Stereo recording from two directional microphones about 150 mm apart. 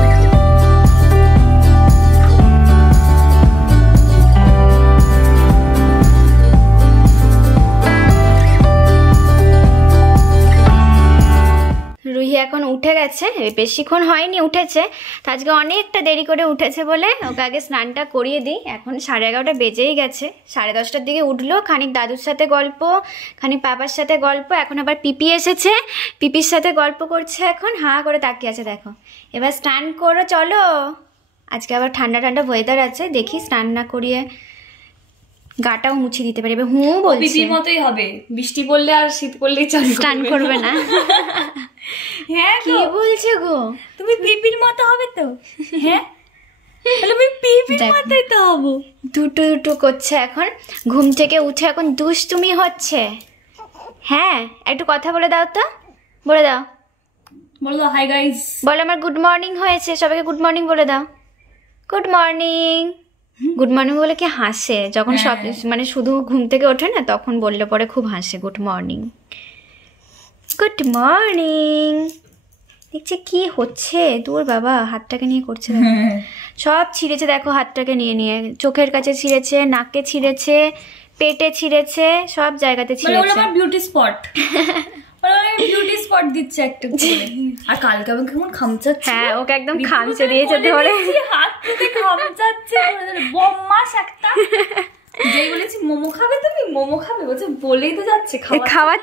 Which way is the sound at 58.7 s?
10° right (ahead or behind).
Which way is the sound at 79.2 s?
20° right (ahead or behind).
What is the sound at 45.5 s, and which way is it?
Speech, 30° right (ahead or behind).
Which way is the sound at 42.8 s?
35° right (ahead or behind).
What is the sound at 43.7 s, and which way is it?
A woman's voice, 50° left (ahead or behind).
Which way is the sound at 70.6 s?
10° right (ahead or behind).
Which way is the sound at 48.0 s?
75° left (ahead or behind).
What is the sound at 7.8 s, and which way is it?
Music, centre (ahead or behind).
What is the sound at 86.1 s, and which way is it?
A woman's voice, 90° left.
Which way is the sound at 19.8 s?
15° right (ahead or behind).